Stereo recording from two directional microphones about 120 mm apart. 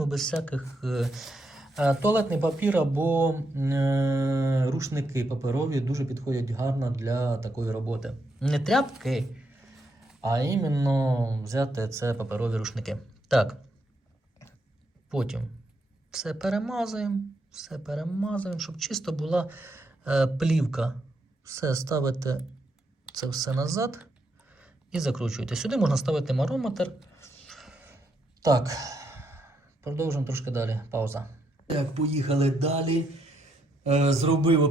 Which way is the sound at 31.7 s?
55° right (ahead or behind).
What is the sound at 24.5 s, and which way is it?
Speech, 10° right (ahead or behind).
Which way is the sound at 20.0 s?
5° right (ahead or behind).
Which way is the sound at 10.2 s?
25° right (ahead or behind).